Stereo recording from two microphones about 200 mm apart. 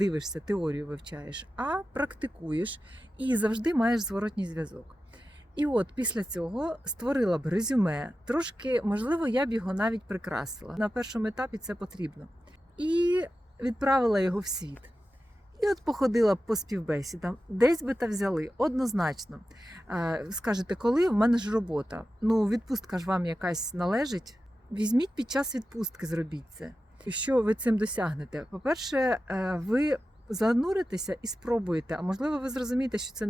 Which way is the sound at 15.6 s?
Centre (ahead or behind).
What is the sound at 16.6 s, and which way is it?
Speech, 15° right (ahead or behind).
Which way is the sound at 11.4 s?
20° right (ahead or behind).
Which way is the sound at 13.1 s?
5° right (ahead or behind).